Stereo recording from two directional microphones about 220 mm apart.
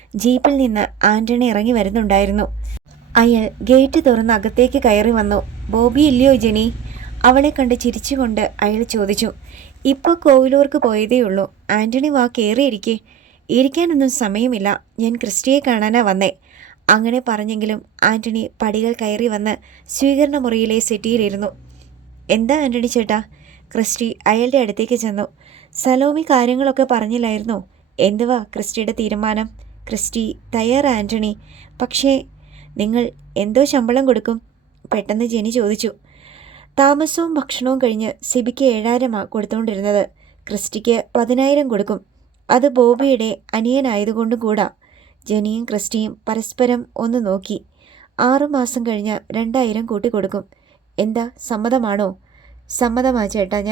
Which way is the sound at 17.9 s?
35° right (ahead or behind).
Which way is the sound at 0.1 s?
30° right (ahead or behind).